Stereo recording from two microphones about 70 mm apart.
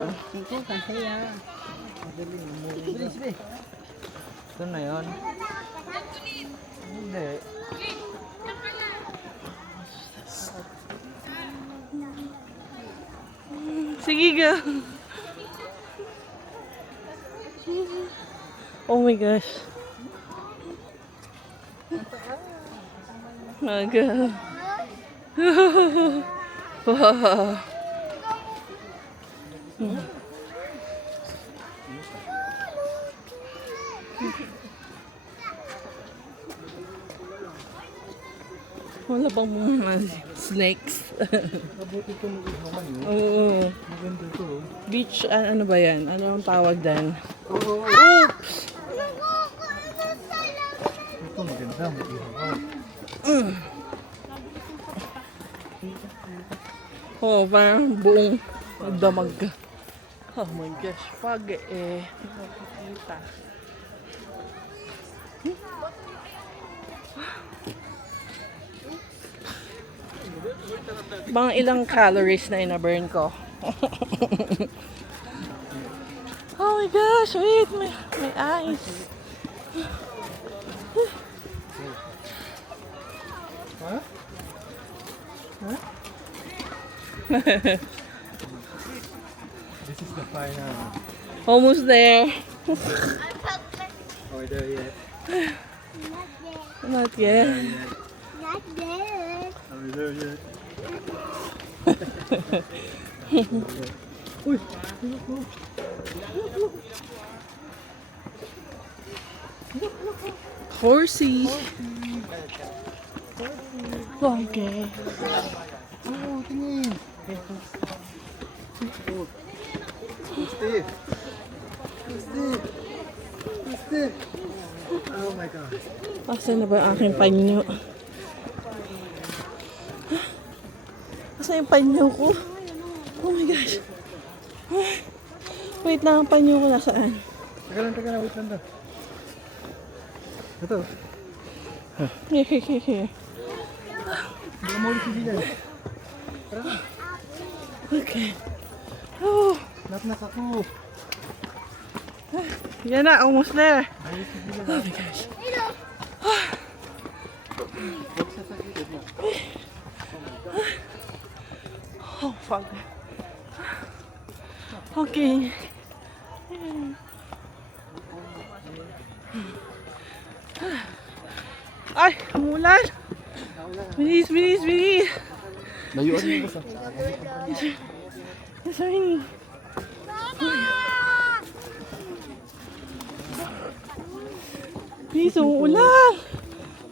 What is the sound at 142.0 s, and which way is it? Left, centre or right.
Speech, right.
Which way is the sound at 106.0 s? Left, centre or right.
Centre.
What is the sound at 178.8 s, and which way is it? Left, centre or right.
Speech, right.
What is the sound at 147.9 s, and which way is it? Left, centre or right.
Speech, right.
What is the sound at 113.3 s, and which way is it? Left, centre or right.
Run, right.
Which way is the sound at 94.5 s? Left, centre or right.
Centre.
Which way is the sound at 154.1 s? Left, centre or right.
Right.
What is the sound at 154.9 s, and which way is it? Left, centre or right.
Speech, right.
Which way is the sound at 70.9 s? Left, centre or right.
Centre.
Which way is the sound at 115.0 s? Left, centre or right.
Left.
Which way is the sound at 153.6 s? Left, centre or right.
Centre.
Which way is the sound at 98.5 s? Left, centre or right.
Centre.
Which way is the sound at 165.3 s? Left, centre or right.
Right.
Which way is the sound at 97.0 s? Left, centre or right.
Right.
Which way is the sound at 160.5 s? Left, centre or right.
Right.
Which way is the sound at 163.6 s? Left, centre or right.
Centre.